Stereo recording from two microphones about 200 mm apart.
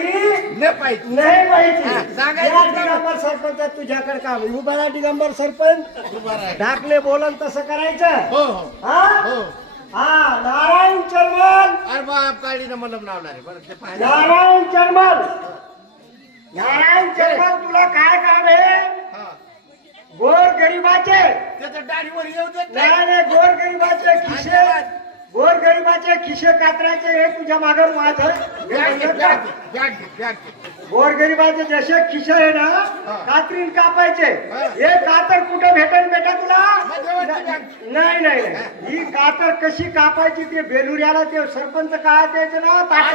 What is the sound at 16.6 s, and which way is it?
A man's voice, 40° right (ahead or behind).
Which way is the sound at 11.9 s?
20° right (ahead or behind).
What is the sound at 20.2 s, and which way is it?
A man's voice, 55° right (ahead or behind).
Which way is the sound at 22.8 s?
55° right (ahead or behind).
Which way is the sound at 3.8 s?
Centre (ahead or behind).